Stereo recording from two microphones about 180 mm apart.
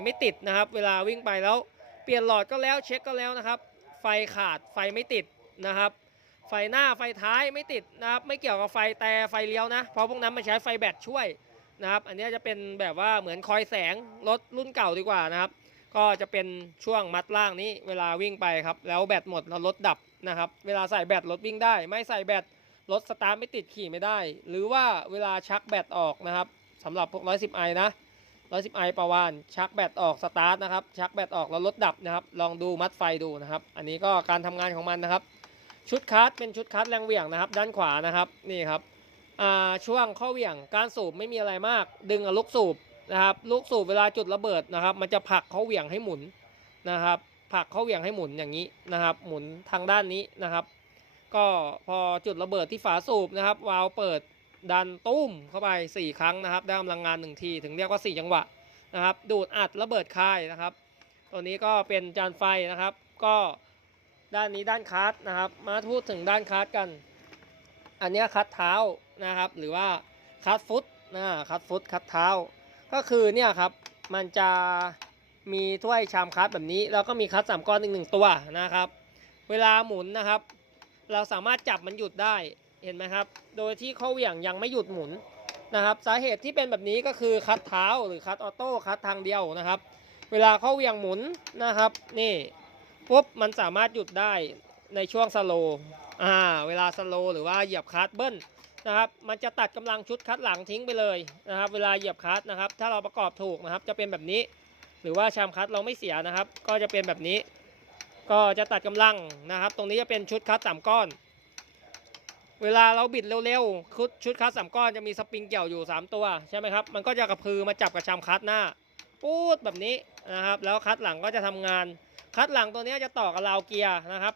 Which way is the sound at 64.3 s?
25° right (ahead or behind).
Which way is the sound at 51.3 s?
40° right (ahead or behind).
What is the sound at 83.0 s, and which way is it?
A woman's voice, 35° right (ahead or behind).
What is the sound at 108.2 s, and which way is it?
Speech, 25° right (ahead or behind).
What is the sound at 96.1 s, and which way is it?
Speech, 45° right (ahead or behind).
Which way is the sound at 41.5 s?
30° right (ahead or behind).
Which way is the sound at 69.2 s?
40° right (ahead or behind).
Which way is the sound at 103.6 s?
30° right (ahead or behind).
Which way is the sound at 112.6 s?
45° right (ahead or behind).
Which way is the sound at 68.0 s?
20° right (ahead or behind).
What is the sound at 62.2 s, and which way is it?
Speech, 35° right (ahead or behind).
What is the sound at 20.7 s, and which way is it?
Speech, 35° right (ahead or behind).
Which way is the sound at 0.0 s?
45° right (ahead or behind).